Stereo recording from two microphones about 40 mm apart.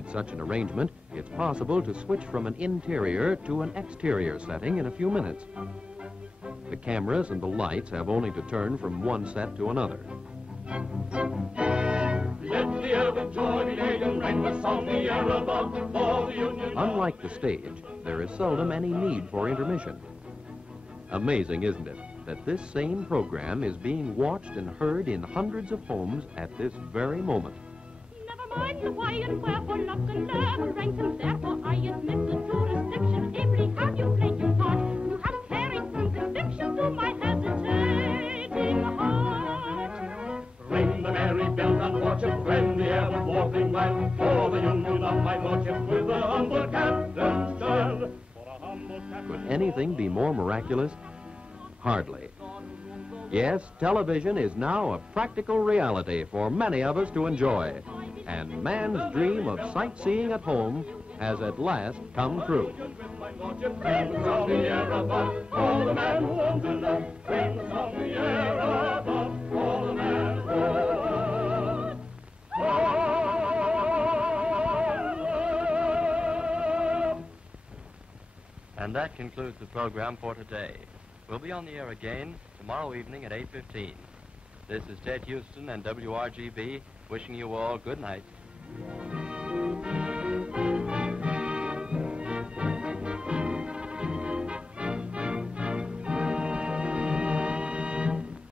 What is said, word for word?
Such an arrangement, it's possible to switch from an interior to an exterior setting in a few minutes. The cameras and the lights have only to turn from one set to another. Unlike the stage, there is seldom any need for intermission. Amazing, isn't it, that this same program is being watched and heard in hundreds of homes at this very moment. Never mind the why and wherefore, luck and never rank, and therefore I admit the jurisdiction. Every how you played your part, you have carried through conviction to my hesitating heart. Ring the merry bell and watch a friendly ever walking by, for the union of my lordship with the humble captain's child. Could anything be more miraculous? Hardly. Yes, television is now a practical reality for many of us to enjoy. And man's dream of sightseeing at home has at last come true. And that concludes the program for today. We'll be on the air again tomorrow evening at eight fifteen. This is Ted Houston and W R G B wishing you all good night.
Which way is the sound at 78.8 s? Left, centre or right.
Right.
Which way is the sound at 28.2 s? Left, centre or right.
Right.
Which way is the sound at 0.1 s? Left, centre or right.
Right.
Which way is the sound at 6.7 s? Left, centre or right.
Right.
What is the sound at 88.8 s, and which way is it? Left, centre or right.
Music, right.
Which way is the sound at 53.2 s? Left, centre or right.
Right.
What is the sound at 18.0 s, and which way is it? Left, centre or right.
Speech, right.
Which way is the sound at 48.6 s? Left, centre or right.
Right.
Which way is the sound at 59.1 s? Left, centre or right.
Right.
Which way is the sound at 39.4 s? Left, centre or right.
Right.